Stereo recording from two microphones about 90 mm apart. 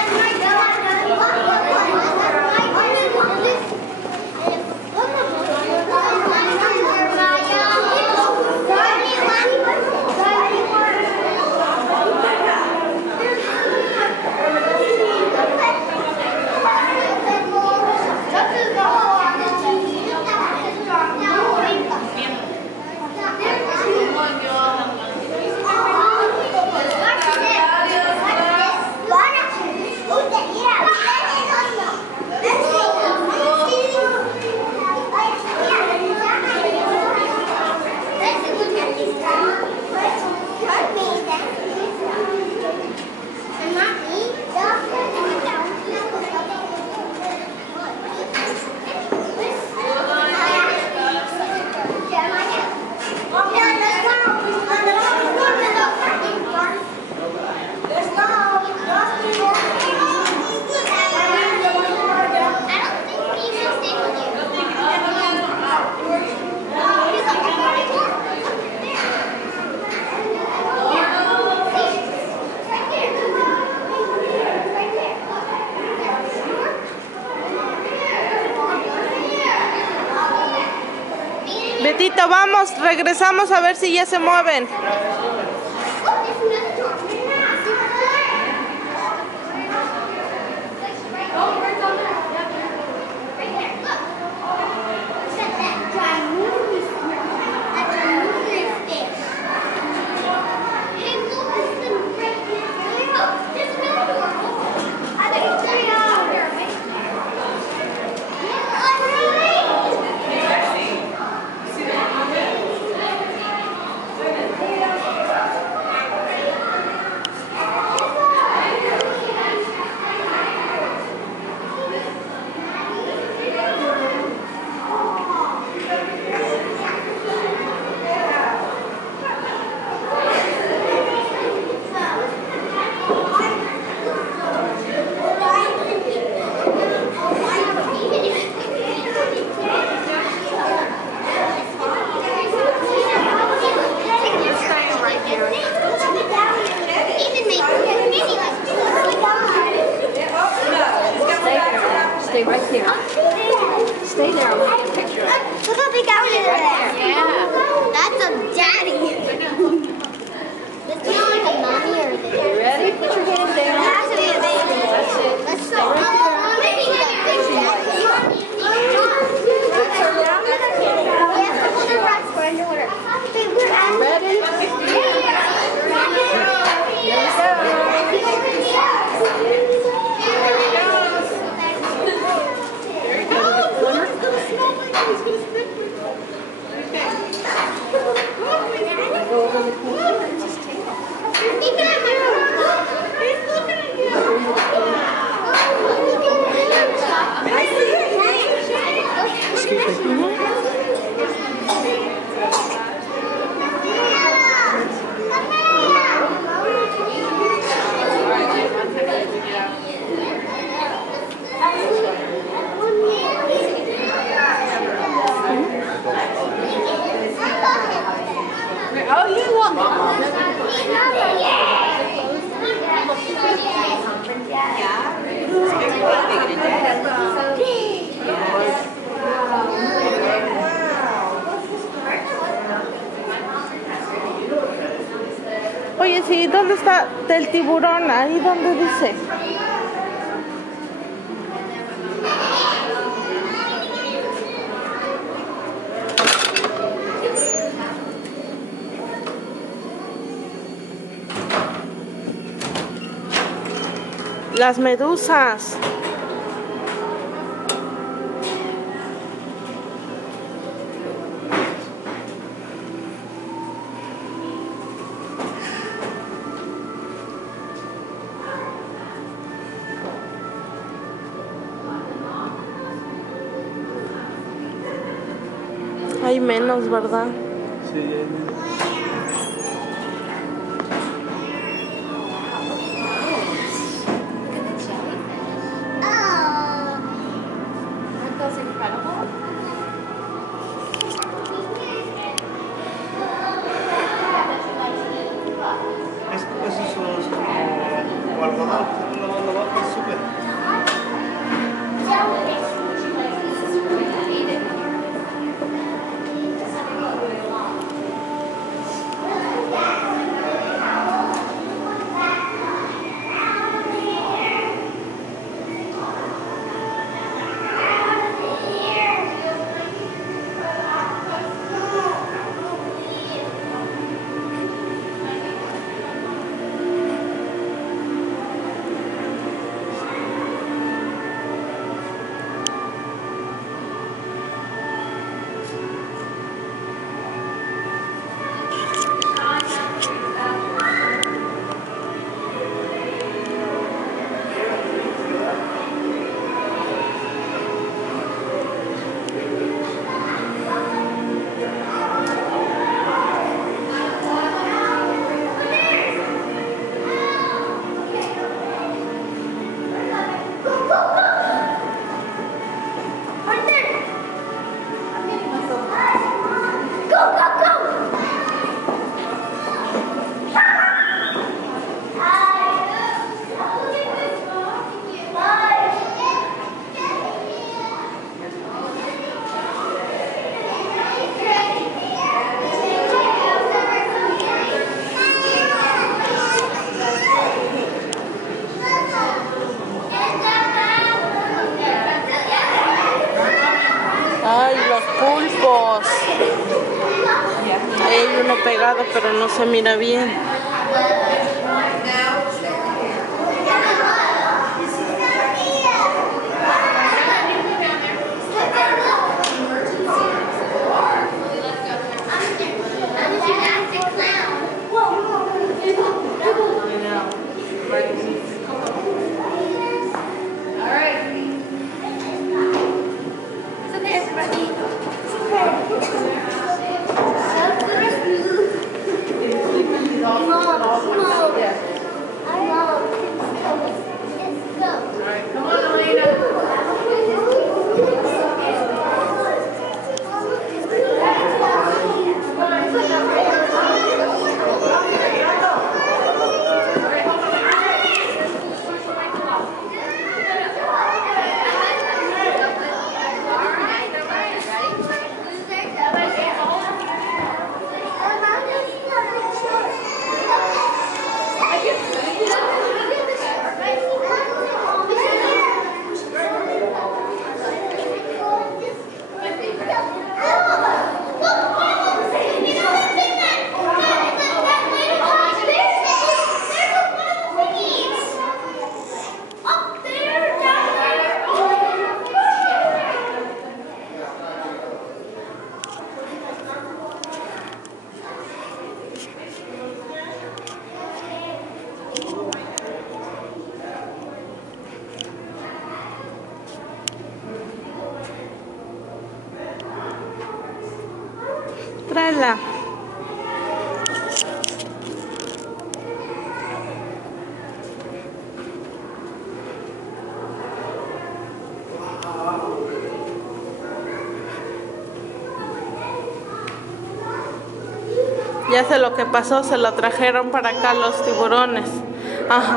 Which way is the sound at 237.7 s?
25° left (ahead or behind).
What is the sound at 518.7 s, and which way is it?
A woman's voice, centre (ahead or behind).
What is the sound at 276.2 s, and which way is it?
A woman's voice, centre (ahead or behind).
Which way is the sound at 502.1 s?
20° left (ahead or behind).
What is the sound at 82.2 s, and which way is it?
A woman's voice, centre (ahead or behind).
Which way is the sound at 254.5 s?
5° left (ahead or behind).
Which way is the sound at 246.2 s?
20° left (ahead or behind).